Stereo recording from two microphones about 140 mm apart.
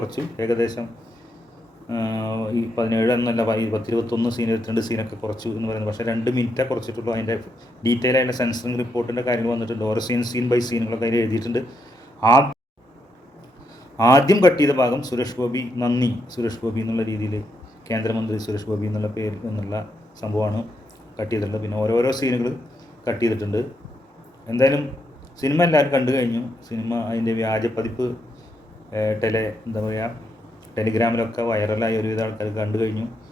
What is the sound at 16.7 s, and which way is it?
A man's voice, 25° left (ahead or behind).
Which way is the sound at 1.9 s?
25° left (ahead or behind).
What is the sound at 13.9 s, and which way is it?
A man's voice, 25° left (ahead or behind).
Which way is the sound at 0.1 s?
25° left (ahead or behind).